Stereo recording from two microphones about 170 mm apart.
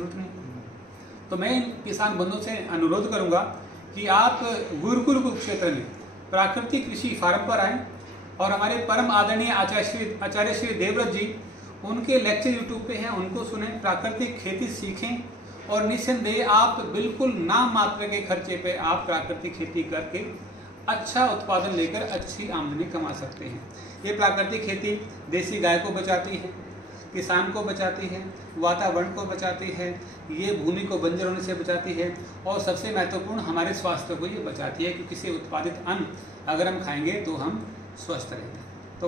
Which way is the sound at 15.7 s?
15° right (ahead or behind).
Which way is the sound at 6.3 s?
15° right (ahead or behind).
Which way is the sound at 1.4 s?
15° right (ahead or behind).